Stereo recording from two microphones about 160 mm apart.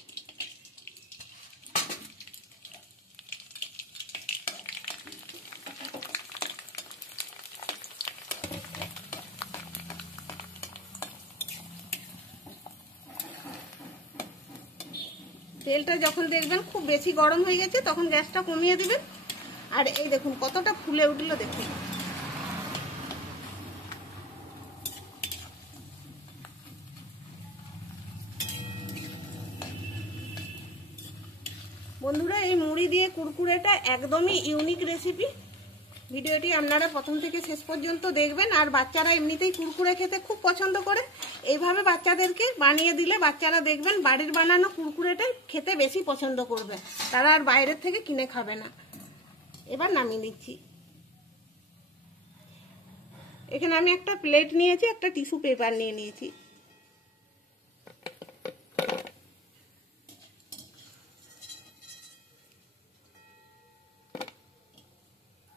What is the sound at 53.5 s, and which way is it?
A woman's voice, 40° left (ahead or behind).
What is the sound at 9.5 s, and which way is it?
Stir, 20° left (ahead or behind).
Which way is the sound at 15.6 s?
30° left (ahead or behind).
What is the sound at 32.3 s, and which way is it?
A woman's voice, 30° left (ahead or behind).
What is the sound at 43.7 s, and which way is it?
Speech, 35° left (ahead or behind).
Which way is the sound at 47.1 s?
30° left (ahead or behind).